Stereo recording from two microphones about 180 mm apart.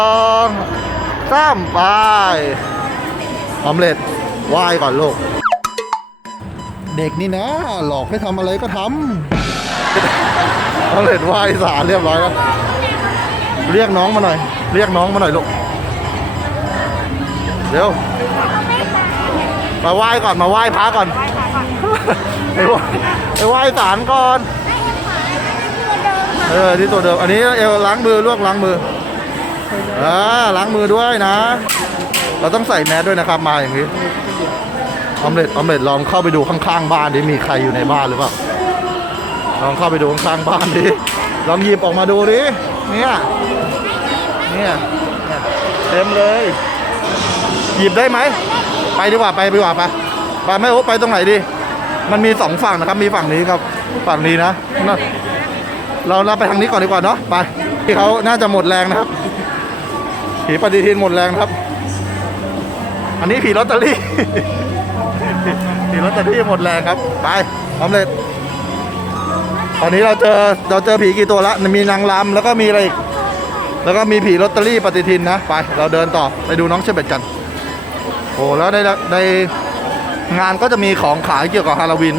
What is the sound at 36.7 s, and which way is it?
Speech, 5° right (ahead or behind).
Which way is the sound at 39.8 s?
Centre (ahead or behind).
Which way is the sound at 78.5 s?
Centre (ahead or behind).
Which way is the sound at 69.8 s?
Centre (ahead or behind).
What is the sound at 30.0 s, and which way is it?
Speech, centre (ahead or behind).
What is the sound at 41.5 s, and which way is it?
Speech, 10° right (ahead or behind).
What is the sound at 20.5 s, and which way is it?
Speech, centre (ahead or behind).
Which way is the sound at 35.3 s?
Centre (ahead or behind).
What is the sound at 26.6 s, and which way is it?
Speech, 5° left (ahead or behind).